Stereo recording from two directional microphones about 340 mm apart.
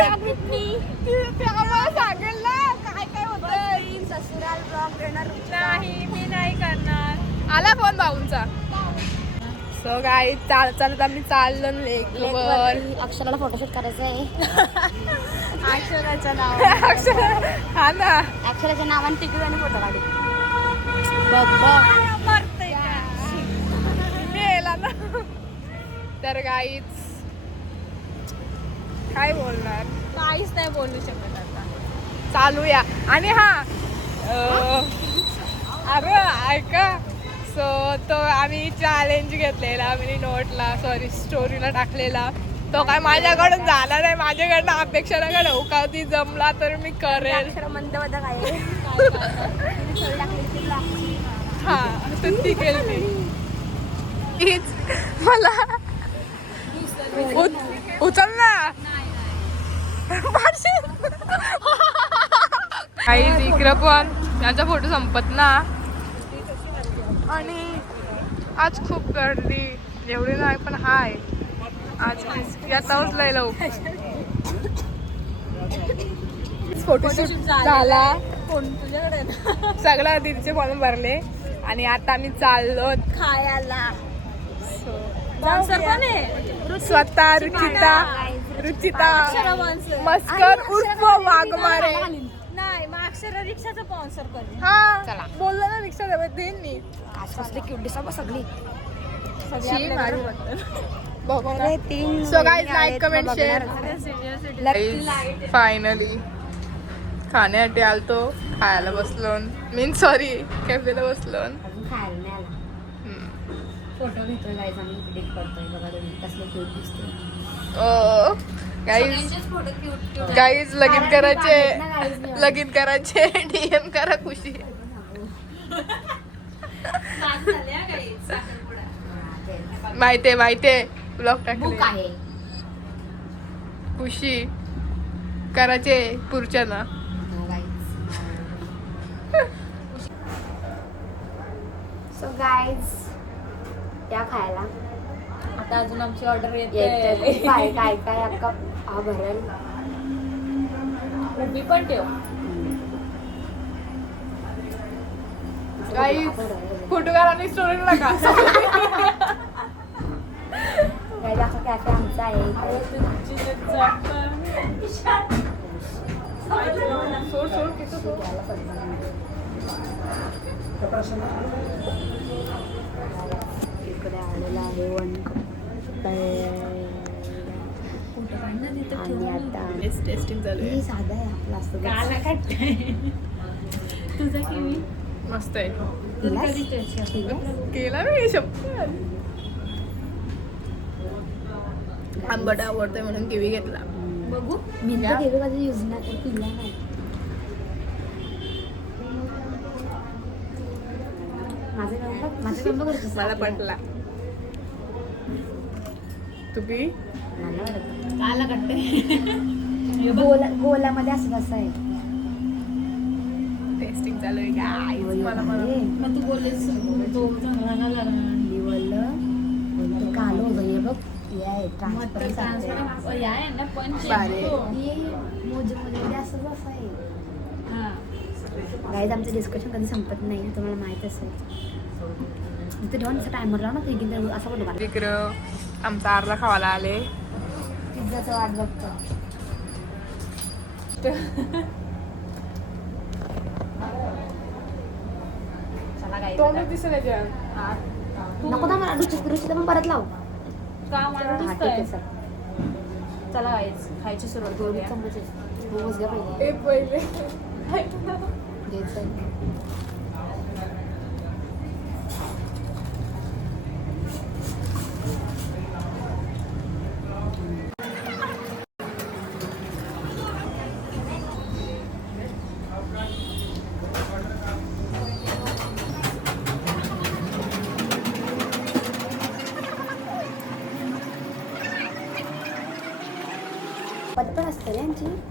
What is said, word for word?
आम्हाला सांगेल ना काय काय होतं. ससुराल ब्लॉग देणार नाही मी नाही करणार. आला फोन भाऊंचा. सो गाईज चाल चालत आम्ही चाललो लेकवर. अक्षराला फोटोशूट करायचं आहे. अक्षराचं नाव अक्षर हा ना अक्षराच्या नावाने तिकडे आणि फोटो काढू. बघ बघ गेला ना. तर गाईज काय बोलणार काहीच नाही बोलू शकत आता. चालूया. आणि हा अरे ऐका. सो तो आम्ही चॅलेंज घेतलेला आम्ही नोटला सॉरी स्टोरीला टाकलेला. तो काय माझ्याकडून झाला नाही. माझ्याकडनं अपेक्षा नका ठेवू का. ती जमला तर मी करेल. हा ती केली मला उचल ना. काही इकडं पण त्यांचा फोटो संपत ना. आणि आज खूप गर्दी एवढी नाही पण हाय आज याचाच लय लवकर. फोटोशूट झाला सगळं दीदीचे फॉर्म भरले आणि आता आम्ही चाललो खायला. स्वतः रुचिता रुचिता मस्कर उर्फ वाघमारे. नाही मग अक्षरा रिक्षाचं स्पॉन्सर कर. हा चला बोललो ना रिक्षा देईन मी. क्यूट दिसा सगळी तीन. So guys like comment share. Finally खाण्यासाठी आलतो. खायला बसलो मीन सॉरी कॅफेला बसलो. फोटो घेतोय गाइस आम्ही एडिट करतोय. बघा तुम्ही कसले क्यूट दिसते. ओ गाइस गाइस लगीन करायचे लगीन करायचे डीएम करा खुशी. माहितीये माहितीये ब्लॉग टाकले. खुशी करायचे पुढच्या ना. सो गाइस या खायला आता अजून आमची ऑर्डर येते. काय काय काय अक्का हा भरेल उभी पण ठेव. गाईस फोटो काढायला स्टोरी नका. गाईस असा कॅफे आमचा आहे. सोड सोड किती सोड. इकडे आलेला आहे वन आणि आता टेस्टिंग चालू आहे. साधा आहे आपला असतो काला काटताय तुझा किवी मस्त आहे. केला मी शब्द आंबट आवडतोय म्हणून किवी घेतला. बघू मी तर किवी कधी यूज नाही पिला नाही. मला पटला. तुम्ही काला कट्टे गोला गोलामध्ये असं कसं आहे. टेस्टिंग चालू आहे गाईस. मला मग तू बोललेस तो चांगला झाला बोललं तो कालो होतं हे बघ. या ट्रान्सफर या आहे ना पण मोजे मोजे असं कसं आहे. हां गाईस आमचं डिस्कशन कधी संपत नाही तुम्हाला माहीत असेल. ते दोन टायमर लाव ना ते असं बोलतो. तिकडं आमचा आरला खावायला आले. पिझ्झाचं वाट बघतो. नको ना मला रुचिता पण परत लाव. चला गाईस खायची सुरुवात करूया. पहिले पण असते यांची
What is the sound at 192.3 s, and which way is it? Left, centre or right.
A woman's voice, centre.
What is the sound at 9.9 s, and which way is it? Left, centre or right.
Speech, centre.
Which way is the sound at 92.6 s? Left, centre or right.
Centre.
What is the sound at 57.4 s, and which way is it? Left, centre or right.
Speech, centre.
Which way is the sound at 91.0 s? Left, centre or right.
Centre.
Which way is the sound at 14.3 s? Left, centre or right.
Centre.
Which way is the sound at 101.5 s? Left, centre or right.
Centre.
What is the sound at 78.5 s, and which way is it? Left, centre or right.
Speech, centre.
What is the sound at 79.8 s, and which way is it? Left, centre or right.
Speech, centre.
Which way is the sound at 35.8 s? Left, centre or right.
Centre.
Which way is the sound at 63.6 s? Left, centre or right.
Centre.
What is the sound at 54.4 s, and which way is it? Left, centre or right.
A woman's voice, centre.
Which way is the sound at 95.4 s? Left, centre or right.
Centre.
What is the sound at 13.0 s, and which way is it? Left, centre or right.
A woman's voice, centre.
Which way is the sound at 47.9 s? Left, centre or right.
Centre.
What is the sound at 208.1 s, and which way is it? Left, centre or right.
A woman's voice, centre.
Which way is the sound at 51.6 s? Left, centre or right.
Centre.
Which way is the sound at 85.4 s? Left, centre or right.
Centre.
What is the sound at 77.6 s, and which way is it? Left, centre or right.
Speech, centre.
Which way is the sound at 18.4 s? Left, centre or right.
Right.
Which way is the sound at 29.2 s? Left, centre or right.
Centre.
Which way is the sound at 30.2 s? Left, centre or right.
Centre.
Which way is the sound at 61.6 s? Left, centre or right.
Centre.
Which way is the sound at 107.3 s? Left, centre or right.
Centre.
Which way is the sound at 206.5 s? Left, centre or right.
Centre.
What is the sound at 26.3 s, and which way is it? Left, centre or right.
Speech, centre.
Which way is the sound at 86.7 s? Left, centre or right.
Centre.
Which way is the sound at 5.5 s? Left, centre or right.
Centre.